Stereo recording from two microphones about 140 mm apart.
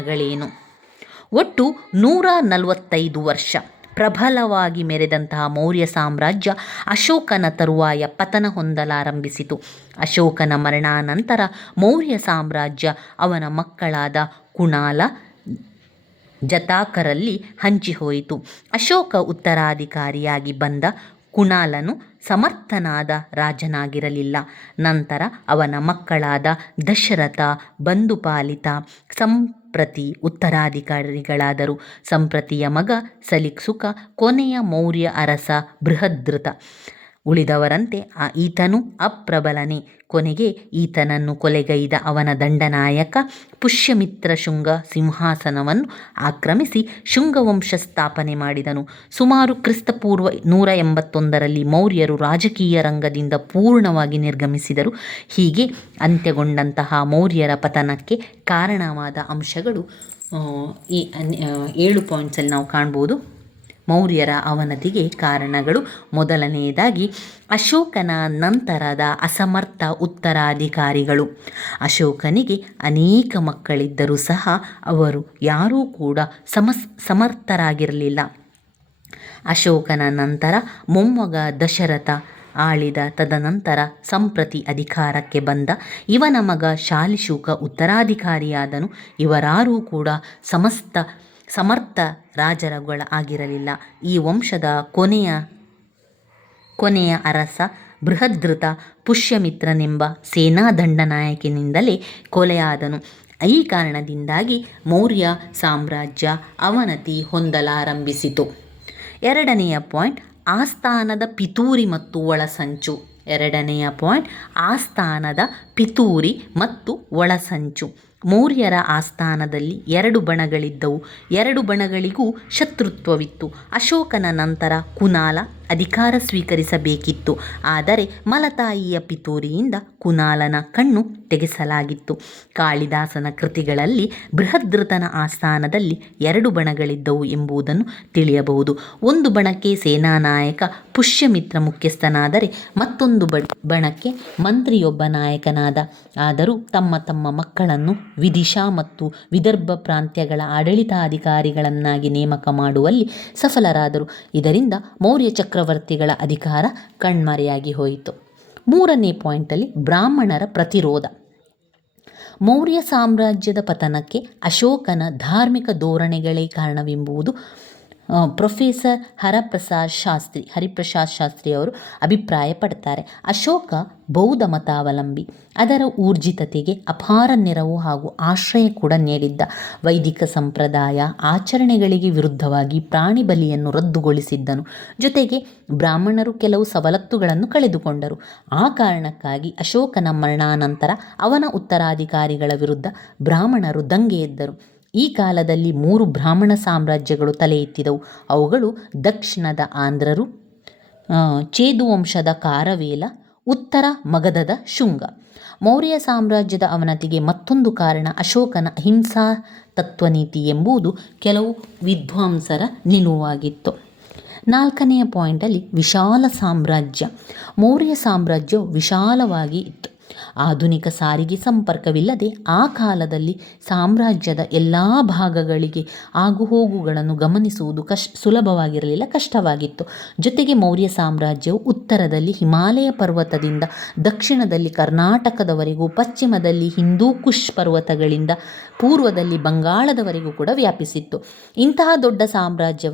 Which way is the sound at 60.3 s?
35° left (ahead or behind).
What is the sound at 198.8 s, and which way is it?
A woman's voice, 25° left (ahead or behind).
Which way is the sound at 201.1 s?
45° left (ahead or behind).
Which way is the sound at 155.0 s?
30° left (ahead or behind).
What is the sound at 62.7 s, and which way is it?
Speech, 10° left (ahead or behind).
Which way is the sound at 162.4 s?
25° left (ahead or behind).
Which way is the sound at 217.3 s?
20° left (ahead or behind).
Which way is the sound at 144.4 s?
40° left (ahead or behind).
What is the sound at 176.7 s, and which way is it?
A woman's voice, 30° left (ahead or behind).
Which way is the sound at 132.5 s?
10° left (ahead or behind).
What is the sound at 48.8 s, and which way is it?
Speech, centre (ahead or behind).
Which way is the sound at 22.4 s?
15° left (ahead or behind).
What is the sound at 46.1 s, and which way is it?
Speech, 20° left (ahead or behind).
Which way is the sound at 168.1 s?
40° left (ahead or behind).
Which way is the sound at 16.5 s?
10° left (ahead or behind).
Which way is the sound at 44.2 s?
10° left (ahead or behind).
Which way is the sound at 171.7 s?
15° left (ahead or behind).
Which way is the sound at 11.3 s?
5° left (ahead or behind).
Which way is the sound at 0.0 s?
10° left (ahead or behind).